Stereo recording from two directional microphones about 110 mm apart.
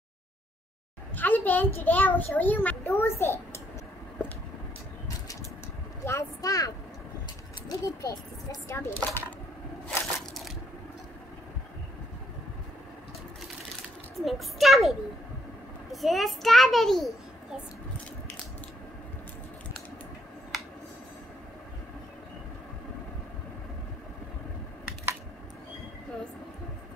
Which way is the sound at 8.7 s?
20° left (ahead or behind).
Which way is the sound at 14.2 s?
Centre (ahead or behind).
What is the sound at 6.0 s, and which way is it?
Speech, 30° left (ahead or behind).